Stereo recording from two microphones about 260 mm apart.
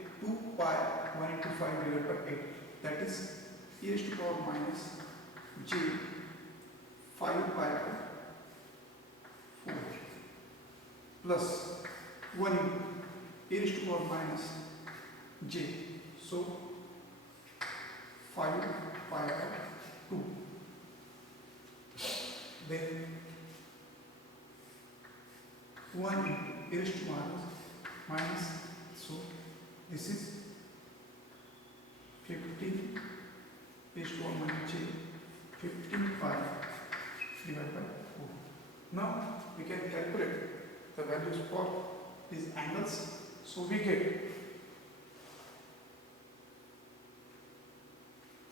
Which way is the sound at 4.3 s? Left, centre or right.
Centre.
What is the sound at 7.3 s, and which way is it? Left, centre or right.
A man's voice, centre.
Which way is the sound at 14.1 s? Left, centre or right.
Centre.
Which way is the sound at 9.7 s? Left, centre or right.
Centre.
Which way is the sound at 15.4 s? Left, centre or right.
Centre.